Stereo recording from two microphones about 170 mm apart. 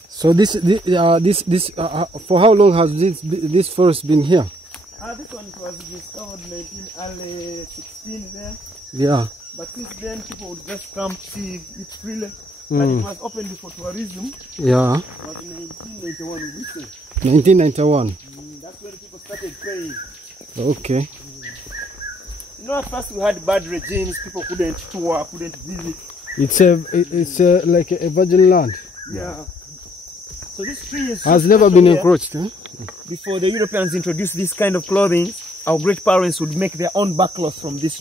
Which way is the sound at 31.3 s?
55° left (ahead or behind).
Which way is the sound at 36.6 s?
15° right (ahead or behind).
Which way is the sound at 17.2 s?
40° right (ahead or behind).